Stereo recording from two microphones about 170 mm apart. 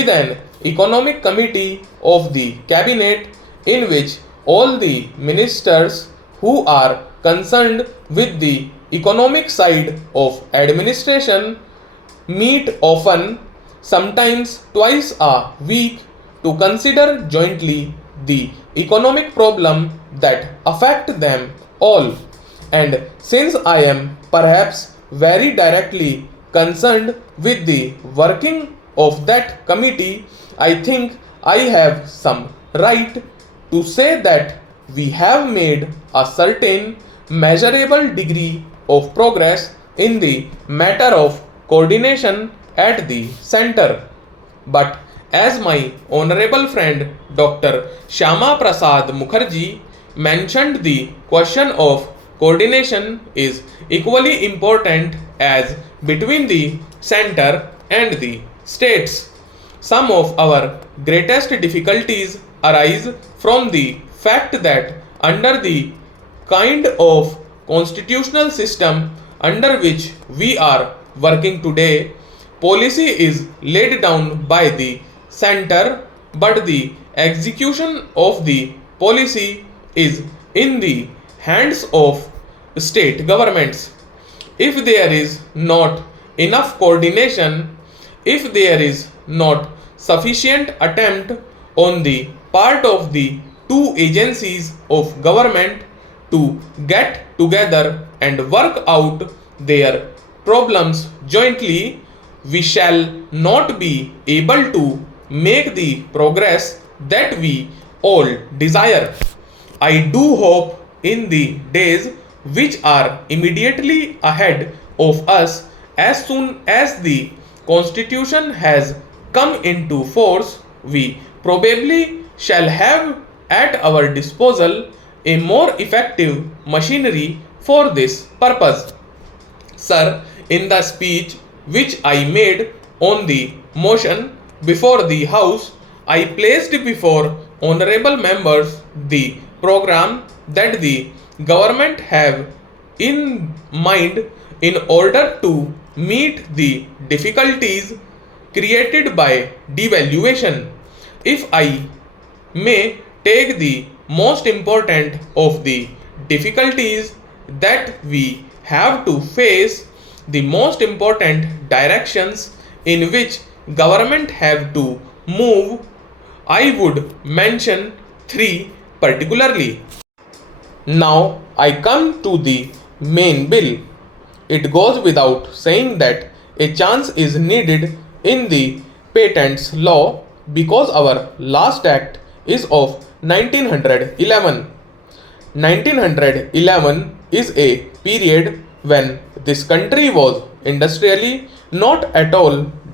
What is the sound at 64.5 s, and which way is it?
Speech, 40° left (ahead or behind).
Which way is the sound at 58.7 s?
40° left (ahead or behind).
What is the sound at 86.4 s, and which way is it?
Speech, 35° left (ahead or behind).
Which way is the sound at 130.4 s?
35° left (ahead or behind).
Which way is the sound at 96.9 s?
40° left (ahead or behind).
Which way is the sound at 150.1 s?
35° left (ahead or behind).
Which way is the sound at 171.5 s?
30° left (ahead or behind).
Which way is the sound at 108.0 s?
40° left (ahead or behind).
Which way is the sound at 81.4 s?
35° left (ahead or behind).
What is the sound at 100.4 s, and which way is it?
Speech, 40° left (ahead or behind).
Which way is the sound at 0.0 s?
25° left (ahead or behind).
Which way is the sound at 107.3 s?
40° left (ahead or behind).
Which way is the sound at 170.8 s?
20° left (ahead or behind).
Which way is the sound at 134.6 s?
35° left (ahead or behind).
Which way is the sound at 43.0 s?
25° left (ahead or behind).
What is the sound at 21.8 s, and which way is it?
Speech, 25° left (ahead or behind).